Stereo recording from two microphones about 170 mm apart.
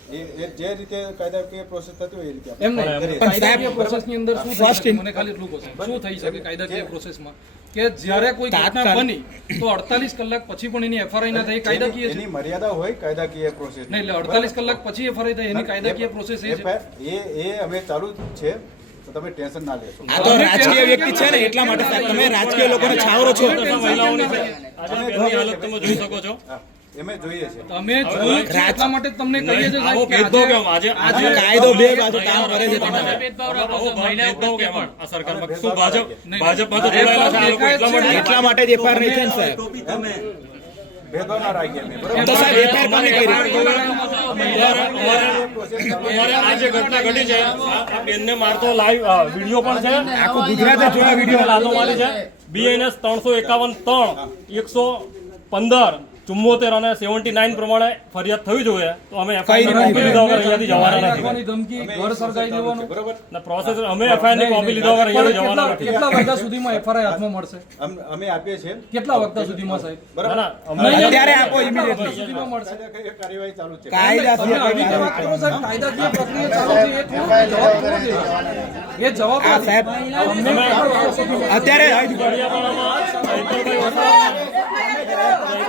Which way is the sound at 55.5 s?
30° left (ahead or behind).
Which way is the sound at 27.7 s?
90° left.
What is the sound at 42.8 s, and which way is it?
A man's voice, 60° left (ahead or behind).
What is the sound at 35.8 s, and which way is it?
A man's voice, 90° left.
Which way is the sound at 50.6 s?
70° left (ahead or behind).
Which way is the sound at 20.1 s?
65° left (ahead or behind).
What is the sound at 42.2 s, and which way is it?
A man's voice, 65° left (ahead or behind).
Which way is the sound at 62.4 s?
35° right (ahead or behind).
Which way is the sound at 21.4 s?
60° left (ahead or behind).